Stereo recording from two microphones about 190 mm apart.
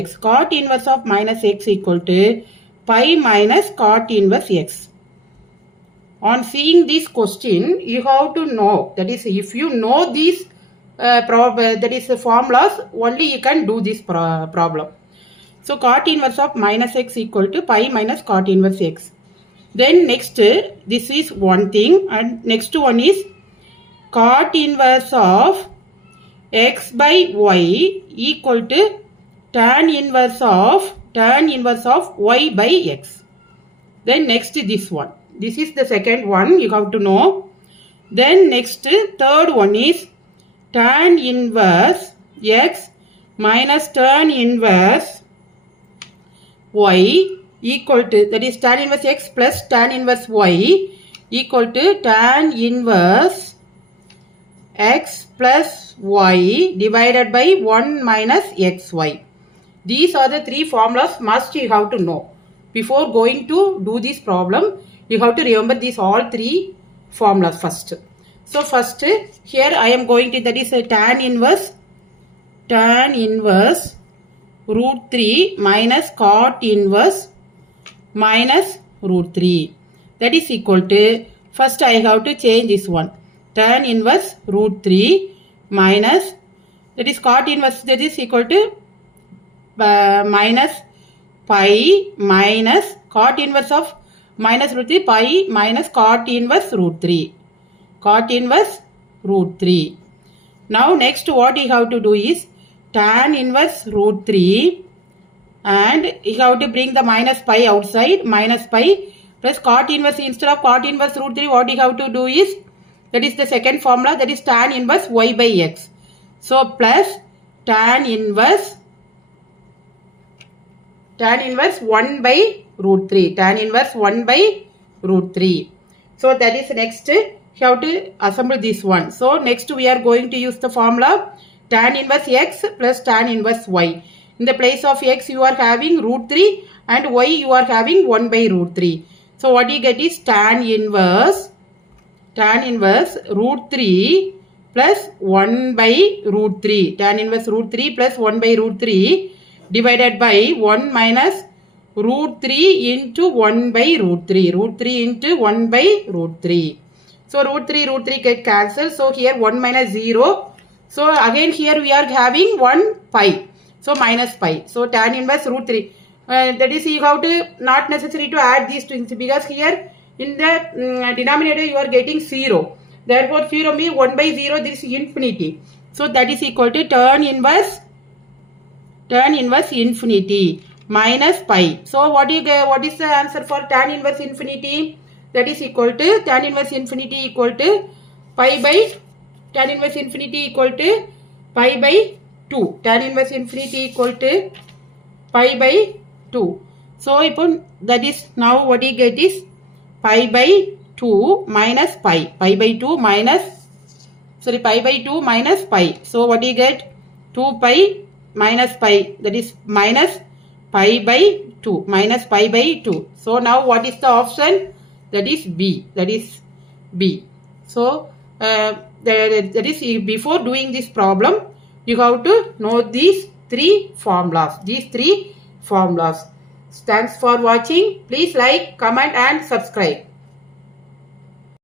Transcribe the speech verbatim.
x. Cot inverse of minus x equal to pi minus cot inverse x. On seeing this question, you have to know, that is, if you know these uh, prob that is the formulas, only you can do this pro problem. So cot inverse of minus x equal to pi minus cot inverse x. Then next, this is one thing, and next one is cot inverse of x by y equal to tan inverse of tan inverse of y by x. Then next this one. This is the second one you have to know. Then next third one is tan inverse x minus tan inverse y equal to, that is tan inverse x plus tan inverse y equal to tan inverse x plus y divided by one minus xy. These are the three formulas must you have to know. Before going to do this problem, you have to remember these all three formulas first. So first here I am going to, that is a tan inverse, tan inverse root three minus cot inverse minus root three. That is equal to, first I have to change this one. Tan inverse root three minus, that is cot inverse, that is equal to uh, minus pi minus cot inverse of minus root three, pi minus cot inverse root three. Cot inverse root three. Now next what you have to do is tan inverse root three, and you have to bring the minus pi outside, minus pi plus cot inverse, instead of cot inverse root three, what you have to do is, that is the second formula, that is tan inverse y by x. So plus tan inverse, tan inverse one by root three, tan inverse one by root three. So that is next, you have to assemble this one. So next we are going to use the formula tan inverse x plus tan inverse y. In the place of x you are having root three and y you are having one by root three. So what you get is tan inverse, tan inverse root three plus one by root three. Tan inverse root three plus one by root three divided by one minus root three into one by root three. Root three into one by root three. So root three, root three get cancelled. So here one minus zero. So again here we are having one pi. So minus pi. So tan inverse root three. Uh, that is, you have to, not necessary to add these things, because here in the um, denominator you are getting zero. Therefore zero means one by zero, this is infinity. So that is equal to tan inverse, tan inverse infinity minus pi. So what you get, what is the answer for tan inverse infinity? That is equal to tan inverse infinity equal to pi by, tan inverse infinity equal to pi by two. Tan inverse infinity equal to pi by two. So that is, now what you get is pi by two minus pi. Pi by two minus, sorry, pi by two minus pi. So what you get? two pi minus pi, that is minus pi by two, minus pi by two. So now what is the option? That is B, that is B. So uh, that, that is, before doing this problem, you have to know these three formulas, these three formulas. Thanks for watching. Please like, comment and subscribe.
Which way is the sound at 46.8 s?
30° right (ahead or behind).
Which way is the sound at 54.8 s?
25° right (ahead or behind).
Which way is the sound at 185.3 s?
15° right (ahead or behind).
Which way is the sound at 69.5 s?
30° right (ahead or behind).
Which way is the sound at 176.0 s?
30° right (ahead or behind).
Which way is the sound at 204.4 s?
25° right (ahead or behind).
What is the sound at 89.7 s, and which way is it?
A woman's voice, 35° right (ahead or behind).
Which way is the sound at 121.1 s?
20° right (ahead or behind).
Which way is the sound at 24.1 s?
35° right (ahead or behind).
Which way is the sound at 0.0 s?
40° right (ahead or behind).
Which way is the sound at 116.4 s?
30° right (ahead or behind).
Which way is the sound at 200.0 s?
30° right (ahead or behind).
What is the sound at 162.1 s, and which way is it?
A woman's voice, 25° right (ahead or behind).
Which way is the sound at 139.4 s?
30° right (ahead or behind).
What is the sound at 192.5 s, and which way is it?
A woman's voice, 20° right (ahead or behind).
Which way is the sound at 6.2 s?
35° right (ahead or behind).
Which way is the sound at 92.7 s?
35° right (ahead or behind).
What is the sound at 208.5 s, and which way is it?
A woman's voice, 30° right (ahead or behind).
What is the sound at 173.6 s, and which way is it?
A woman's voice, 15° right (ahead or behind).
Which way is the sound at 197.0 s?
35° right (ahead or behind).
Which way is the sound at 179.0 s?
30° right (ahead or behind).